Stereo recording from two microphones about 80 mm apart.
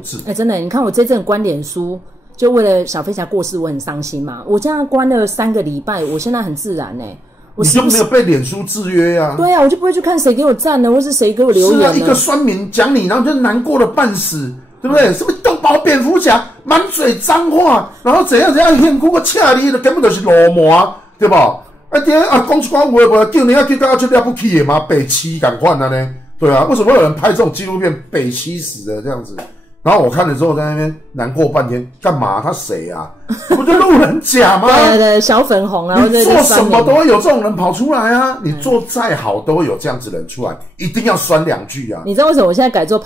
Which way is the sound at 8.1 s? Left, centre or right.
Left.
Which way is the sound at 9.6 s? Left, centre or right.
Right.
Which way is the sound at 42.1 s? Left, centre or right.
Right.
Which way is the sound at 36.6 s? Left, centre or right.
Left.